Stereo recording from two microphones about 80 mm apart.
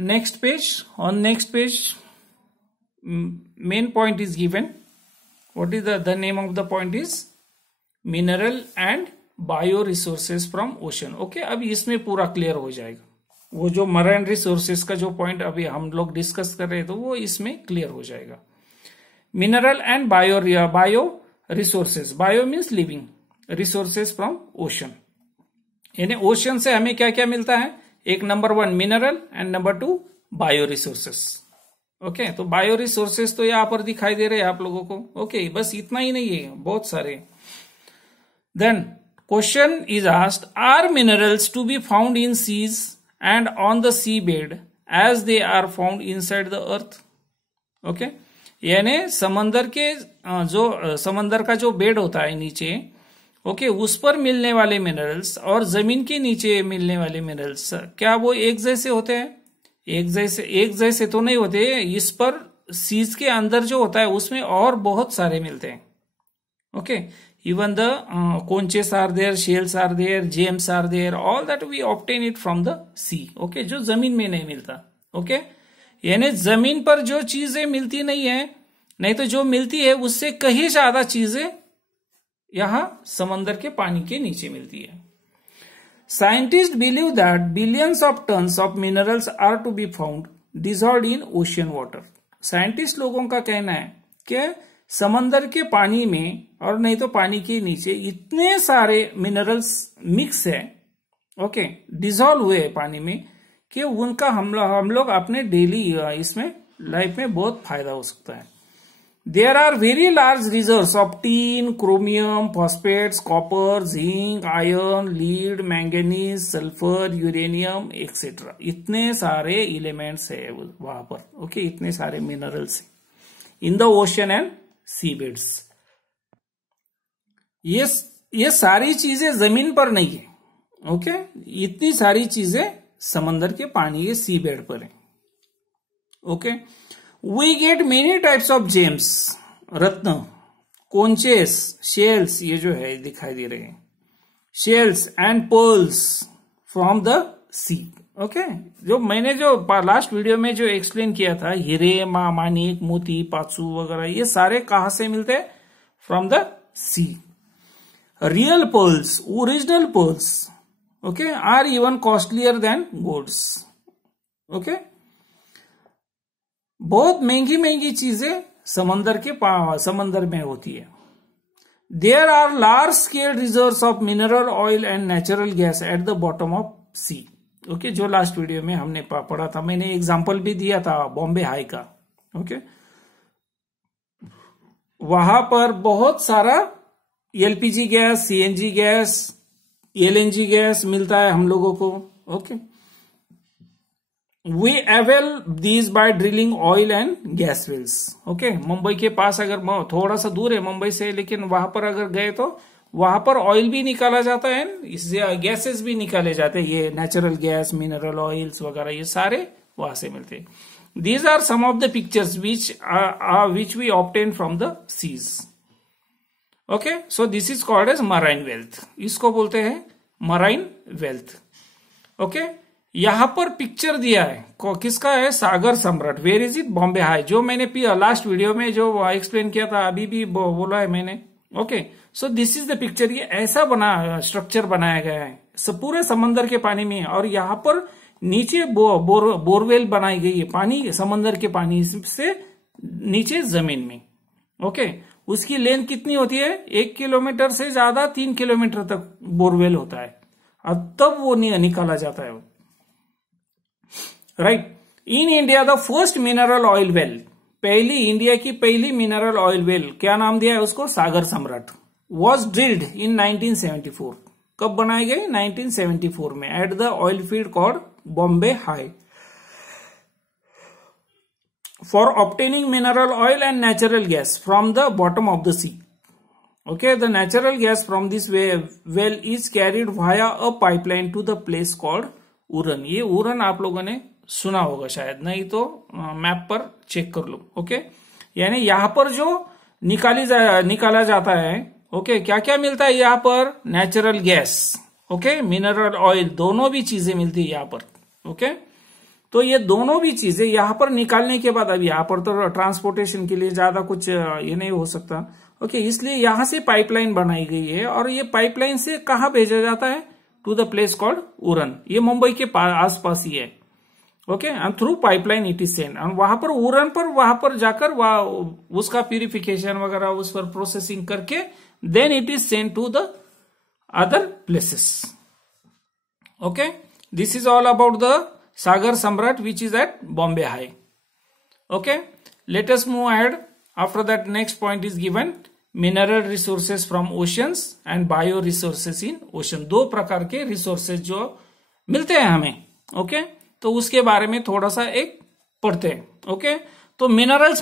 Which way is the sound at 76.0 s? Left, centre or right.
Centre.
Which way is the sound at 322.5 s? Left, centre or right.
Centre.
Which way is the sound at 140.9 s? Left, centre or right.
Left.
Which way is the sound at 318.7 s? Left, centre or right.
Centre.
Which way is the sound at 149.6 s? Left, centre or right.
Centre.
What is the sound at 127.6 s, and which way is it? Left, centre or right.
A woman's voice, left.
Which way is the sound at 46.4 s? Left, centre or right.
Centre.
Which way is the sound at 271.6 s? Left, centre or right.
Left.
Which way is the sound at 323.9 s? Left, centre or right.
Centre.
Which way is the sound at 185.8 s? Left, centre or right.
Left.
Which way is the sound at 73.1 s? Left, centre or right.
Centre.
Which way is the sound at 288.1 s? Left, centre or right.
Left.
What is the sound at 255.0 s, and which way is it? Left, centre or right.
A woman's voice, left.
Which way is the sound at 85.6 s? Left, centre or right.
Left.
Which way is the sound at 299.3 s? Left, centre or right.
Left.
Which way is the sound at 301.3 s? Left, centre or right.
Left.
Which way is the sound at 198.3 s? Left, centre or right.
Left.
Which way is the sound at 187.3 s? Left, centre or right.
Left.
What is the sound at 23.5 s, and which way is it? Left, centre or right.
Speech, centre.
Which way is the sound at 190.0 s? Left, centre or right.
Left.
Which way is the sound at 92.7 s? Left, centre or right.
Left.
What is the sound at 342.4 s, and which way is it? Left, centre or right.
Speech, left.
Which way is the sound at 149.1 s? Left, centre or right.
Left.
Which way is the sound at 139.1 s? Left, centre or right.
Left.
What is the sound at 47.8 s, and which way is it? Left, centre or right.
Speech, centre.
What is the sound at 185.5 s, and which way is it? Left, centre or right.
Speech, left.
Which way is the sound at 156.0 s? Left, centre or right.
Centre.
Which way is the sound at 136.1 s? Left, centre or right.
Left.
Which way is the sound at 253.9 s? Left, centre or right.
Left.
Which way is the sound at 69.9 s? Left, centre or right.
Centre.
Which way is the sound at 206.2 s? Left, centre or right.
Left.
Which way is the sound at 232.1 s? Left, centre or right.
Centre.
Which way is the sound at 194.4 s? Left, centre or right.
Left.